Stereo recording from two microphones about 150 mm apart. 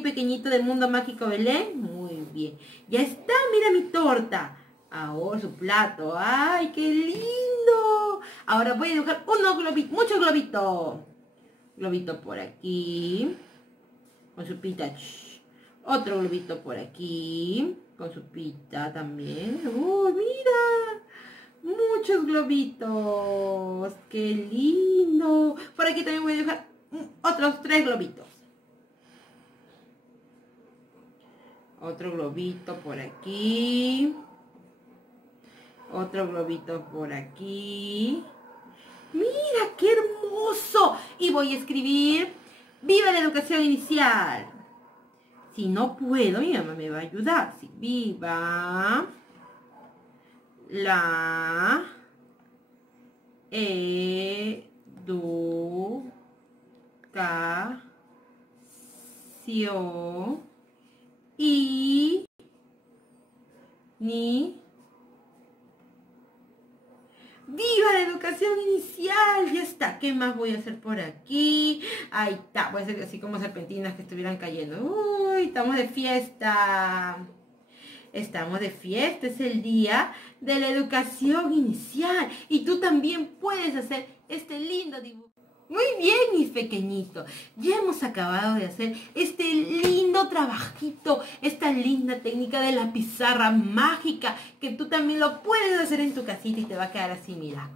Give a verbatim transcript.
pequeñito del Mundo Mágico Belén. Muy bien. Ya está, mira mi torta. Ahora su plato. ¡Ay, qué lindo! Ahora voy a dibujar unos globitos, muchos globitos. Globito por aquí. Con su pita. Otro globito por aquí. Con su pita también. ¡Oh, mira! Muchos globitos. ¡Qué lindo! Por aquí también voy a dibujar otros tres globitos. Otro globito por aquí. Otro globito por aquí. ¡Mira qué hermoso! Y voy a escribir ¡Viva la educación inicial! Si no puedo, mi mamá me va a ayudar. Sí, ¡viva la educación y ni ¡viva la educación inicial! Ya está. ¿Qué más voy a hacer por aquí? Ahí está. Voy a hacer así como serpentinas que estuvieran cayendo. ¡Uy! Estamos de fiesta. Estamos de fiesta. Es el día de la educación inicial. Y tú también puedes hacer este lindo dibujo. Muy bien, mis pequeñitos. Ya hemos acabado de hacer este lindo trabajito, esta linda técnica de la pizarra mágica, que tú también lo puedes hacer en tu casita y te va a quedar así, mira.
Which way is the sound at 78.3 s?
Centre (ahead or behind).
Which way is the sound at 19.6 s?
Centre (ahead or behind).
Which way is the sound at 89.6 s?
20° left (ahead or behind).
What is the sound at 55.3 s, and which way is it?
A woman's voice, centre (ahead or behind).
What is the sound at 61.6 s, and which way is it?
Speech, 10° left (ahead or behind).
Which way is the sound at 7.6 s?
Centre (ahead or behind).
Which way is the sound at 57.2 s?
Centre (ahead or behind).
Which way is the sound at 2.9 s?
5° left (ahead or behind).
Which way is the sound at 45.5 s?
5° left (ahead or behind).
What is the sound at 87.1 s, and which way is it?
Speech, 20° left (ahead or behind).